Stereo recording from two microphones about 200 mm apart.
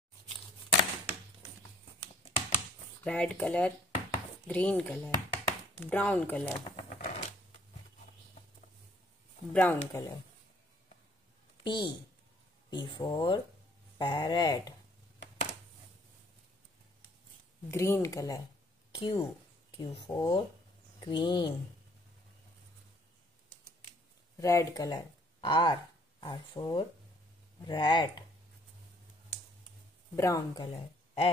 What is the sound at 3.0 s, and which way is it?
Speech, 5° left (ahead or behind).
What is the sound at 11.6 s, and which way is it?
Speech, 25° left (ahead or behind).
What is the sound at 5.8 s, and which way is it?
Chopping, 5° left (ahead or behind).